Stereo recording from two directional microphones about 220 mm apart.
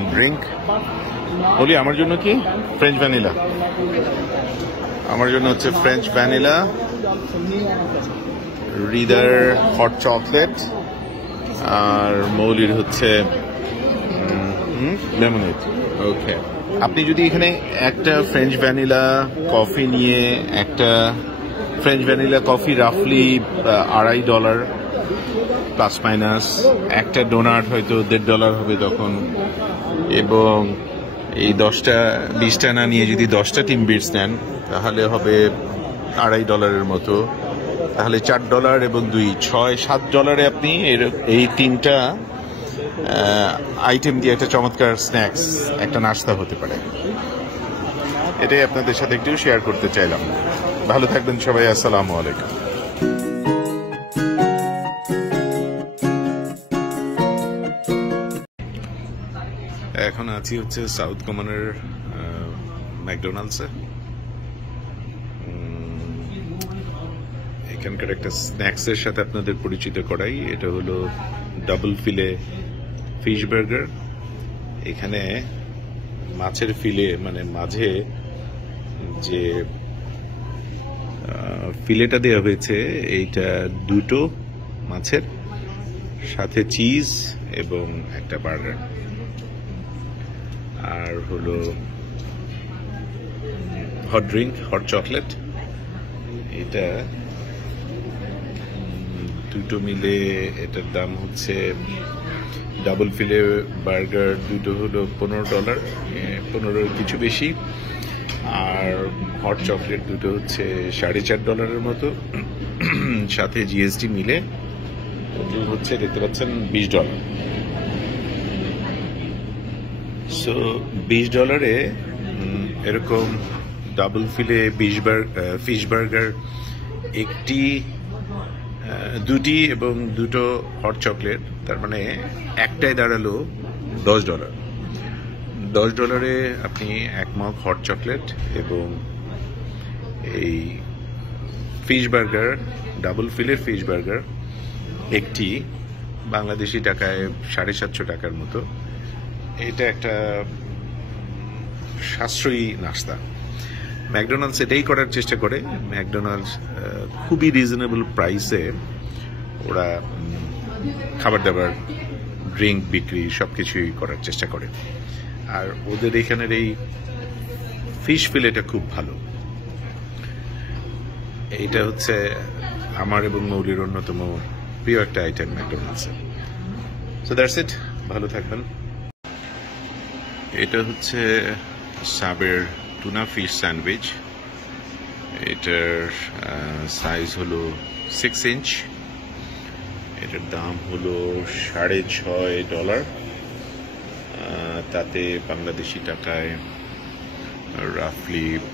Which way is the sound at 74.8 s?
5° right (ahead or behind).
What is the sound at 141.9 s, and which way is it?
A man's voice, 5° right (ahead or behind).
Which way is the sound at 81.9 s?
5° right (ahead or behind).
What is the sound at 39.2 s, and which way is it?
A man's voice, 5° right (ahead or behind).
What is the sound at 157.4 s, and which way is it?
Speech, centre (ahead or behind).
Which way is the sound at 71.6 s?
5° right (ahead or behind).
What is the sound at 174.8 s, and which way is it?
Speech, 5° right (ahead or behind).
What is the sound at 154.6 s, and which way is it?
Speech, centre (ahead or behind).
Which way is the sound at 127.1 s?
5° right (ahead or behind).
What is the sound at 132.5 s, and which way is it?
A man's voice, 5° right (ahead or behind).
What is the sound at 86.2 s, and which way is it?
Speech, 5° right (ahead or behind).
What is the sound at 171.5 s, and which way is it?
Speech, 5° right (ahead or behind).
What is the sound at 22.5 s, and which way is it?
A man's voice, 10° right (ahead or behind).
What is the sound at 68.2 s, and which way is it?
Speech, 5° right (ahead or behind).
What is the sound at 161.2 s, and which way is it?
A man's voice, 5° right (ahead or behind).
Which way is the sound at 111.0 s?
45° left (ahead or behind).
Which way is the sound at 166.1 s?
5° right (ahead or behind).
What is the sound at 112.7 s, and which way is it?
Speech, centre (ahead or behind).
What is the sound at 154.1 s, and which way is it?
A man's voice, centre (ahead or behind).